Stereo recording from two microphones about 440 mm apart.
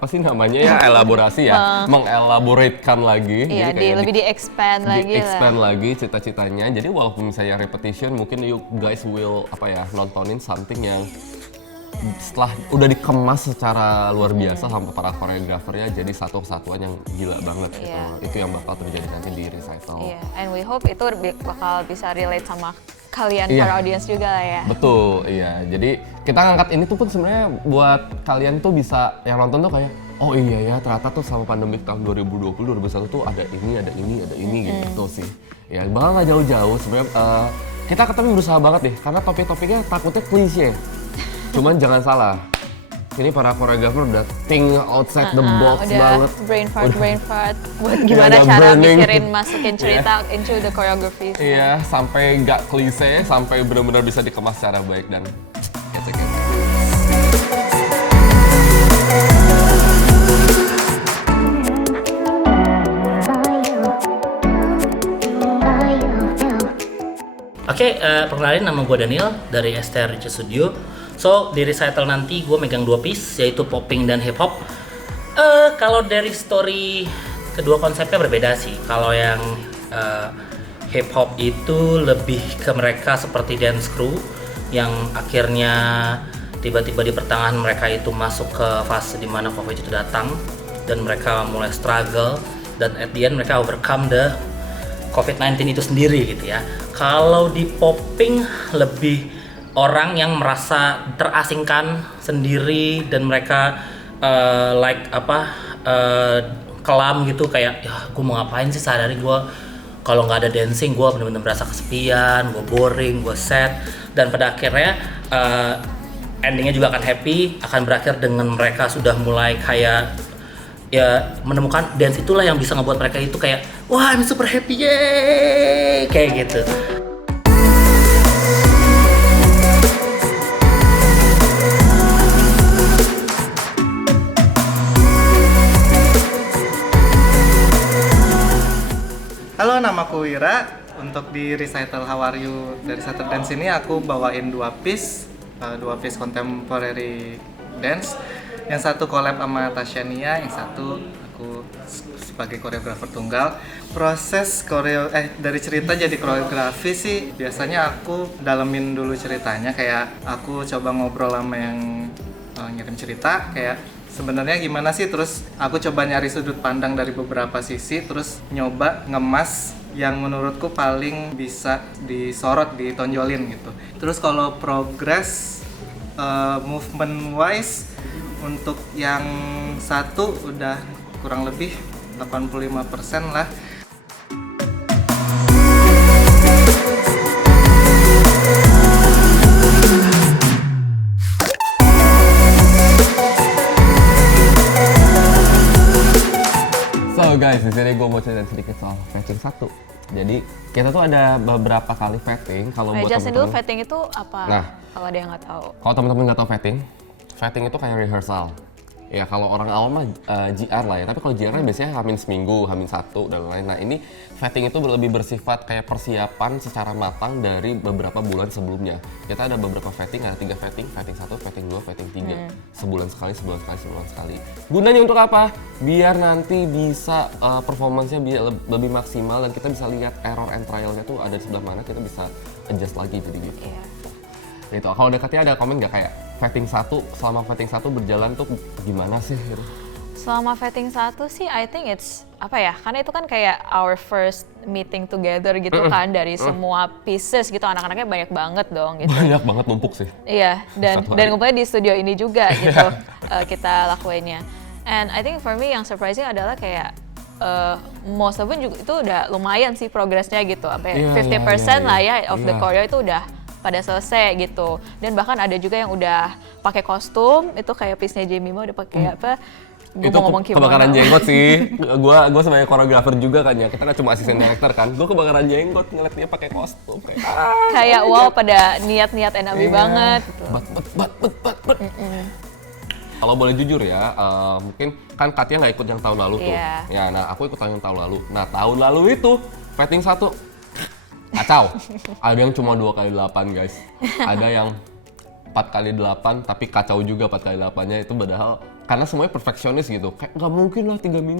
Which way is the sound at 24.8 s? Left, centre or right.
Left.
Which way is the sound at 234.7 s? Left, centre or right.
Left.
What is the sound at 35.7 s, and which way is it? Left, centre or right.
Speech, left.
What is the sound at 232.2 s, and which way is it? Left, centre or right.
Speech, left.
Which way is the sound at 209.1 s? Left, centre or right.
Left.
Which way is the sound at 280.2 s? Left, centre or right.
Left.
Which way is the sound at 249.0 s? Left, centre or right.
Left.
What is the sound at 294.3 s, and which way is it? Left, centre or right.
A man's voice, left.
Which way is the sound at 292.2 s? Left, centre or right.
Left.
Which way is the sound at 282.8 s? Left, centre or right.
Left.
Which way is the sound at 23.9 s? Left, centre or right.
Right.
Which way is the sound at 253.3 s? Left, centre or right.
Right.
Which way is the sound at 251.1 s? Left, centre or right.
Right.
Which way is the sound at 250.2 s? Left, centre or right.
Right.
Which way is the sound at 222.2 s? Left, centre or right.
Left.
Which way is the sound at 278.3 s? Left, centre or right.
Right.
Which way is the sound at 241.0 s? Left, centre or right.
Right.